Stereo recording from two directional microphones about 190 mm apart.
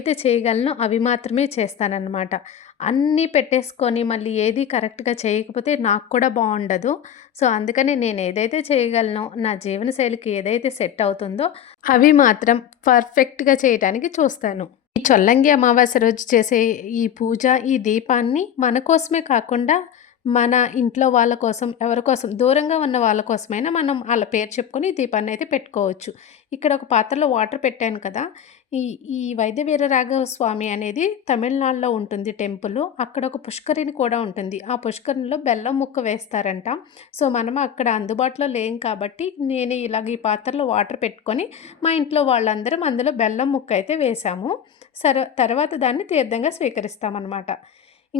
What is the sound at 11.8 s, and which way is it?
A woman's voice, 45° left (ahead or behind).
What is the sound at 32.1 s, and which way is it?
A woman's voice, 35° left (ahead or behind).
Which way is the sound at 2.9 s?
20° left (ahead or behind).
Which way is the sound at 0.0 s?
35° left (ahead or behind).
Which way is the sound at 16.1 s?
45° left (ahead or behind).